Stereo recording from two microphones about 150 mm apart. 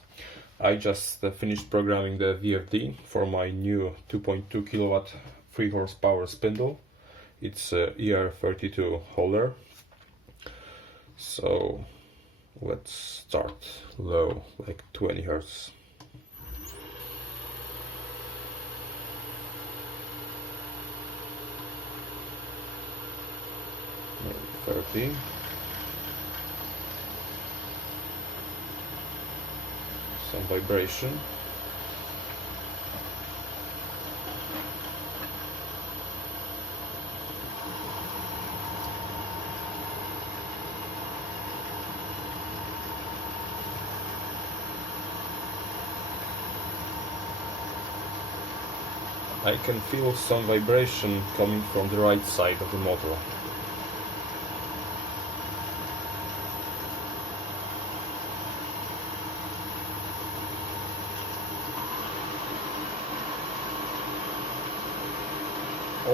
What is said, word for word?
I just uh, finished programming the V F D for my new two point two kilowatt three horsepower spindle. It's a E R thirty-two Hauler. So let's start low, like twenty hertz. thirty. Some vibration. I can feel some vibration coming from the right side of the motor.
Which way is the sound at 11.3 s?
50° right (ahead or behind).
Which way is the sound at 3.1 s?
55° right (ahead or behind).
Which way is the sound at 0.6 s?
70° right (ahead or behind).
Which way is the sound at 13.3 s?
45° right (ahead or behind).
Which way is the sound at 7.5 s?
50° right (ahead or behind).